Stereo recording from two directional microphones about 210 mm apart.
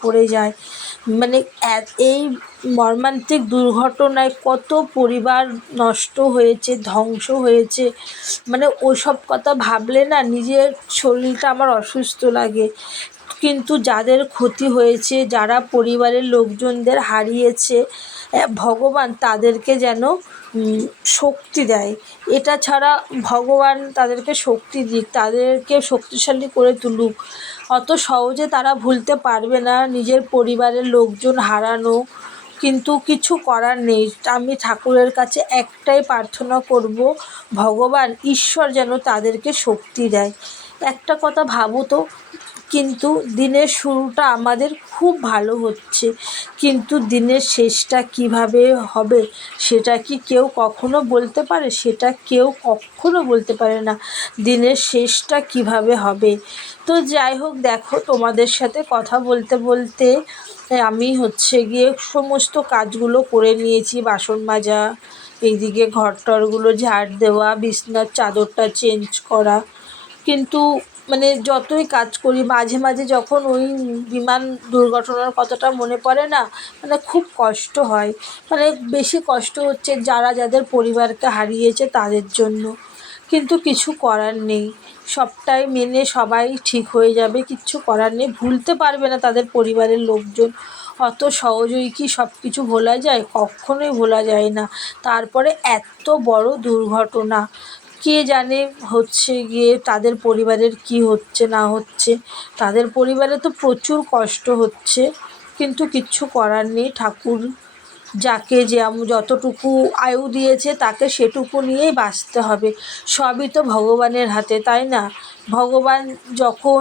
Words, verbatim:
পড়ে যায়। মানে এই মর্মান্তিক দুর্ঘটনায় কত পরিবার নষ্ট হয়েছে, ধ্বংস হয়েছে, মানে ওসব কথা ভাবলে না নিজের শরীরটা আমার অসুস্থ লাগে। কিন্তু যাদের ক্ষতি হয়েছে, যারা পরিবারের লোকজনদের হারিয়েছে, ভগবান তাদেরকে যেন শক্তি দেয়। এটা ছাড়া ভগবান তাদেরকে শক্তি দিক, তাদেরকে শক্তিশালী করে তুলুক। অত সহজে তারা ভুলতে পারবে না নিজের পরিবারের লোকজন হারানো, কিন্তু কিছু করার নেই। আমি ঠাকুরের কাছে একটাই প্রার্থনা করব, ভগবান ঈশ্বর যেন তাদেরকে শক্তি দেয়। একটা কথা ভাবো তো, কিন্তু দিনের শুরুটা আমাদের খুব ভালো হচ্ছে, কিন্তু দিনের শেষটা কিভাবে হবে সেটা কি কেউ কখনো বলতে পারে? সেটা কেউ কখনো বলতে পারে না, দিনের শেষটা কিভাবে হবে। তো যাই হোক, দেখো তোমাদের সাথে কথা বলতে বলতে আমি হচ্ছে গিয়ে সমস্ত কাজগুলো করে নিয়েছি। বাসন মাজা, এইদিকে ঘর টরগুলো ঝাড় দেওয়া, বিছনার চাদরটা চেঞ্জ করা। কিন্তু মানে যতই কাজ করি, মাঝে মাঝে যখন ওই বিমান দুর্ঘটনার কথাটা মনে পড়ে না, মানে খুব কষ্ট হয়। মানে বেশি কষ্ট হচ্ছে যারা যাদের পরিবারকে হারিয়েছে তাদের জন্য, কিন্তু কিছু করার নেই। সবটাই মেনে সবাই ঠিক হয়ে যাবে, কিচ্ছু করার নেই। ভুলতে পারবে না তাদের পরিবারের লোকজন, অত সহজেই কি সব কিছু ভোলা যায়? কখনোই ভোলা যায় না। তারপরে এত বড় দুর্ঘটনা, কে জানে হচ্ছে গিয়ে তাদের পরিবারের কি হচ্ছে না হচ্ছে। তাদের পরিবারে তো প্রচুর কষ্ট হচ্ছে, কিন্তু কিচ্ছু করার নেই। ঠাকুর যাকে যে যতটুকু আয়ু দিয়েছে তাকে সেটুকু নিয়েই বাঁচতে হবে। সবই তো ভগবানের হাতে, তাই না? ভগবান যখন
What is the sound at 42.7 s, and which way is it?
Speech, 10° left (ahead or behind).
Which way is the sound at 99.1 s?
25° right (ahead or behind).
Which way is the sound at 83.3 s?
Centre (ahead or behind).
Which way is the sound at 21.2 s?
15° left (ahead or behind).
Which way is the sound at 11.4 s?
5° left (ahead or behind).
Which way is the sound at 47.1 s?
10° left (ahead or behind).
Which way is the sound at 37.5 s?
5° left (ahead or behind).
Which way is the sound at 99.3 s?
5° left (ahead or behind).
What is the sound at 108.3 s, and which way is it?
Speech, 5° left (ahead or behind).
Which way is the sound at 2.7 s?
5° left (ahead or behind).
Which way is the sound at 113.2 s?
Centre (ahead or behind).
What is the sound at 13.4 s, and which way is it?
Speech, centre (ahead or behind).